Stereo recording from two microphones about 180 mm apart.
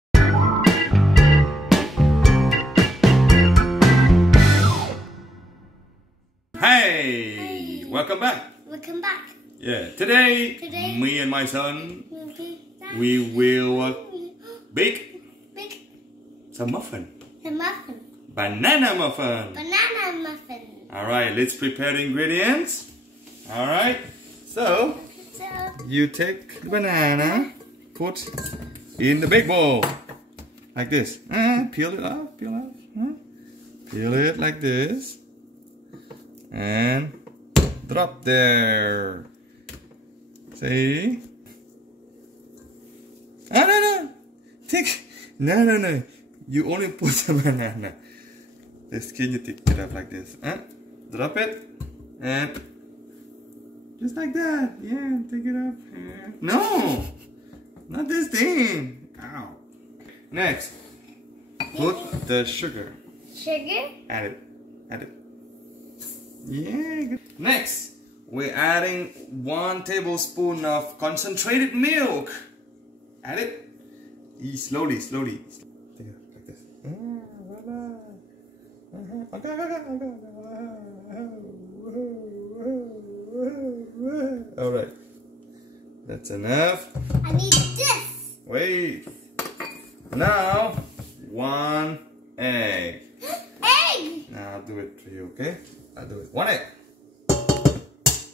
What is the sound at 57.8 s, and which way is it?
Speech, 20° right (ahead or behind).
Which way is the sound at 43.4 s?
60° right (ahead or behind).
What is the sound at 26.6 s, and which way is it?
Speech, 55° right (ahead or behind).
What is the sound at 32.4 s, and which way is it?
Speech, 50° right (ahead or behind).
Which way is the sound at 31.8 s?
75° right (ahead or behind).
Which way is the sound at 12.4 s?
25° right (ahead or behind).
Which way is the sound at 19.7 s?
20° right (ahead or behind).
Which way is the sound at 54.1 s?
20° right (ahead or behind).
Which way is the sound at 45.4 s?
70° right (ahead or behind).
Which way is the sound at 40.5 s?
60° right (ahead or behind).